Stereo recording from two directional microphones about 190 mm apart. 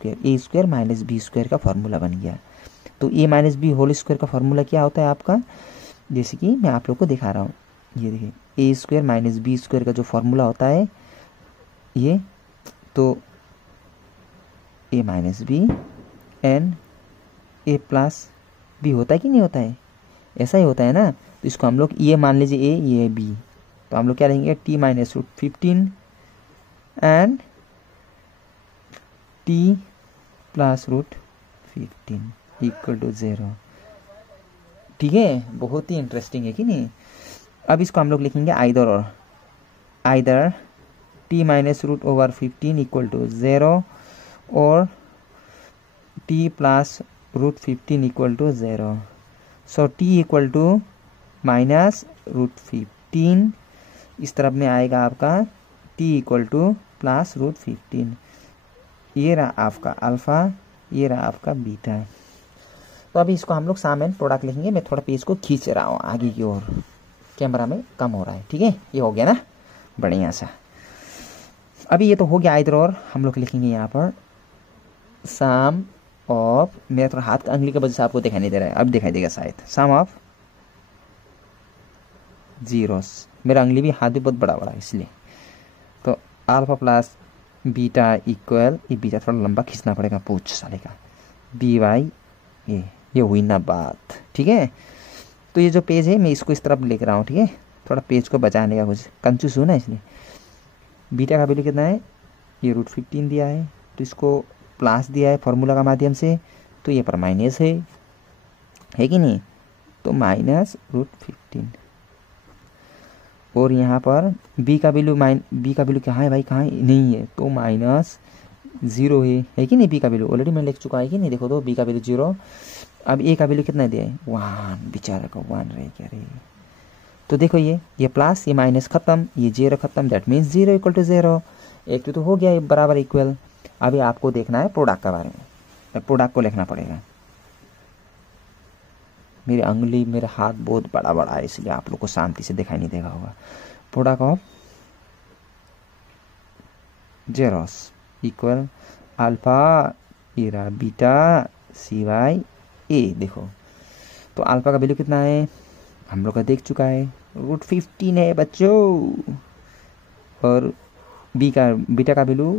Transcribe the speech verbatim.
Square, ए square minus B square का formula बन गया। तो ए माइनस बी होल स्क्वायर का फॉर्मूला क्या होता है आपका, जैसे कि मैं आप लोग को दिखा रहा हूँ, ये देखिए ए स्क्वायर माइनस बी स्क्वायर का जो फॉर्मूला होता है ये, तो ए minus B N A plus B होता है कि नहीं होता है, ऐसा ही होता है ना। तो इसको हम लोग ये मान लीजिए ए, ये बी, तो हम लोग क्या रहेंगे T minus root fifteen and T plus root fifteen equal to zero. ठीक है, बहुत ही इंटरेस्टिंग है कि नहीं। अब इसको हम लोग लिखेंगे आइदर और, either T minus root over fifteen equal to zero और T plus root fifteen equal to zero. So T equal to minus root fifteen, इस तरफ में आएगा आपका T equal two plus root fifteen. ये रहा आपका अल्फ़ा, ये रहा आपका बीटा। तो अभी इसको हम लोग साम एंड प्रोडक्ट लिखेंगे। मैं थोड़ा पेज को खींच रहा हूँ आगे की ओर, कैमरा में कम हो रहा है। ठीक है, ये हो गया ना बढ़िया सा। अभी ये तो हो गया इधर, और हम लोग लिखेंगे यहाँ पर साम ऑफ, मेरा थोड़ा हाथ का अंगली की वजह से आपको दिखाई नहीं दे रहा है, अब दिखाई देगा शायद। साम ऑफ जीरोस, मेरा अंगली भी हाथ भी बहुत बड़ा बड़ा है इसलिए। तो अल्फा प्लस बीटा इक्वल, ये बीटा थोड़ा लंबा खींचना पड़ेगा पूछ साले का, बी वाई ए, ये हुई ना बात। ठीक है, तो ये जो पेज है मैं इसको इस तरफ लिख रहा हूँ। ठीक है, थोड़ा पेज को बचाने का कुछ कंफ्यूज हो ना, इसलिए बीटा का वैल्यू कितना है, ये रूट फिफ्टीन दिया है, तो इसको प्लस दिया है फॉर्मूला का माध्यम से, तो ये पर माइनस है है कि नहीं, तो माइनस रूट फिफ्टीन। और यहाँ पर b का वैल्यू माइन b का वैल्यू कहाँ है भाई, कहाँ है, नहीं है, तो माइनस जीरो है है कि नहीं। b का वैल्यू ऑलरेडी मैंने लिख चुका है कि नहीं, देखो तो b का वैल्यू जीरो। अब a का वैल्यू कितना दिया है, वन, बेचारे को वन रहे क्या रहे। तो देखो ये ये प्लस ये माइनस खत्म, ये जीरो खत्म, that means zero equal to zero. एक तो, तो हो गया ये बराबर इक्वल। अभी आपको देखना है प्रोडक्ट के बारे में, प्रोडक्ट को लिखना पड़ेगा। मेरी अंगुली मेरा हाथ बहुत बड़ा बड़ा है इसलिए आप लोग को शांति से दिखाई नहीं देगा होगा। Product of zeros equal alpha Ira beta C Y ए। देखो तो अल्फा का वैल्यू कितना है हम लोग का देख चुका है, रूट फिफ्टीन है बच्चों, और बी का बीटा का वैल्यू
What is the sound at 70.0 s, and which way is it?
Speech, 35° left (ahead or behind).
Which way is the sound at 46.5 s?
40° left (ahead or behind).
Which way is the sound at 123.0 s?
45° left (ahead or behind).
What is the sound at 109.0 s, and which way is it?
Speech, 40° left (ahead or behind).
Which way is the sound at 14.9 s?
40° left (ahead or behind).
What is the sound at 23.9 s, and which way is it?
Speech, 45° left (ahead or behind).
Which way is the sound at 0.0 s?
30° left (ahead or behind).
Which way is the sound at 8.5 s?
40° left (ahead or behind).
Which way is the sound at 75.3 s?
30° left (ahead or behind).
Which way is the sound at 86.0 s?
45° left (ahead or behind).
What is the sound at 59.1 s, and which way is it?
Speech, 40° left (ahead or behind).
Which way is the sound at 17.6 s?
40° left (ahead or behind).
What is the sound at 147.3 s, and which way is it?
Speech, 45° left (ahead or behind).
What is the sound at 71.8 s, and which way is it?
Speech, 45° left (ahead or behind).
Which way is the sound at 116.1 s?
40° left (ahead or behind).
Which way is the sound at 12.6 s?
45° left (ahead or behind).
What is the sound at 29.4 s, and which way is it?
Speech, 40° left (ahead or behind).